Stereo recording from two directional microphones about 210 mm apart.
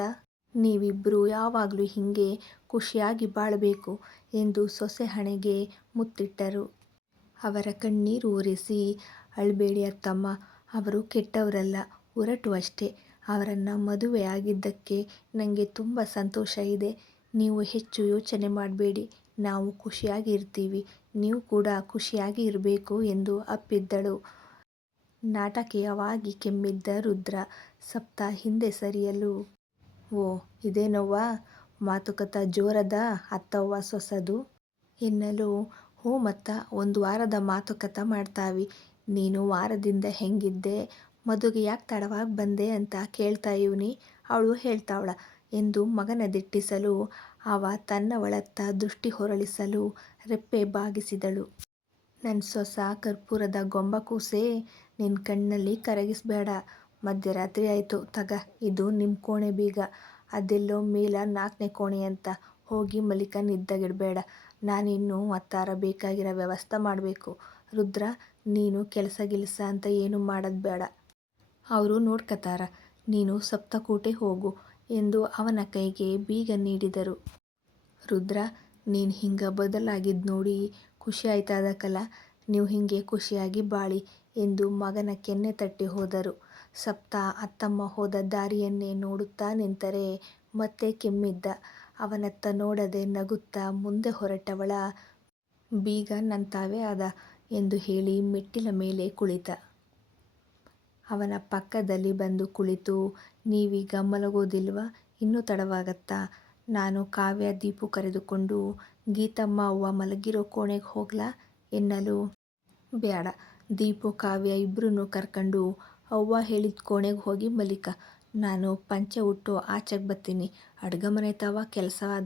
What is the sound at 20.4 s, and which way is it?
Speech, 15° left (ahead or behind).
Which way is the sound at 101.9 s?
20° left (ahead or behind).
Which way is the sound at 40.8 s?
20° left (ahead or behind).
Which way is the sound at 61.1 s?
15° left (ahead or behind).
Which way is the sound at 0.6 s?
20° left (ahead or behind).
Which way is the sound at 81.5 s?
20° left (ahead or behind).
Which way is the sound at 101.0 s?
20° left (ahead or behind).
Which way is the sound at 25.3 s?
20° left (ahead or behind).